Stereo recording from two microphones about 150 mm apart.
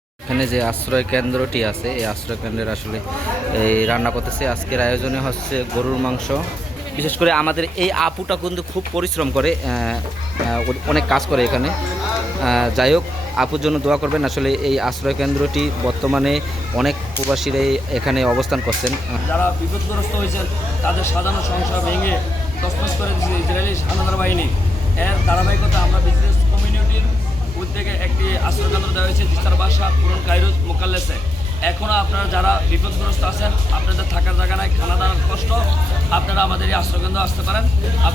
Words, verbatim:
এখানে যে আশ্রয় কেন্দ্রটি আছে এই আশ্রয় কেন্দ্রের আসলে এই রান্না করতেছে। আজকের আয়োজনে হচ্ছে গরুর মাংস। বিশেষ করে আমাদের এই আপুটা কিন্তু খুব পরিশ্রম করে, অনেক কাজ করে এখানে। যাই হোক, আপুর জন্য দোয়া করবেন। আসলে এই আশ্রয় কেন্দ্রটি বর্তমানে অনেক প্রবাসীরাই এখানে অবস্থান করছেন। যারা বিপদগ্রস্ত হয়েছেন তাদের সাজানো সংসার ভেঙে তছনছ করে দিয়েছে ইসরায়েলি হানাদার বাহিনী। এর ধারাবাহিকতা আমরা বিজনেস কমিউনিটির উদ্যোগে একটি আশ্রয় কেন্দ্র দেওয়া হয়েছে তিস্তার বাসা পুরন কাইরুজ মোকাল্লেসে। এখনও আপনারা যারা বিপদগ্রস্ত আছেন, আপনাদের থাকার জায়গা নাই, খানা দানার কষ্ট, আপনারা আমাদের এই আশ্রয় কেন্দ্র আসতে পারেন।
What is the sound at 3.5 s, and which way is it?
A man's voice, 10° left (ahead or behind).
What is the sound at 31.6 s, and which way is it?
A man's voice, 15° left (ahead or behind).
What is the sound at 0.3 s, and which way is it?
A man's voice, 5° left (ahead or behind).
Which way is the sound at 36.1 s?
15° left (ahead or behind).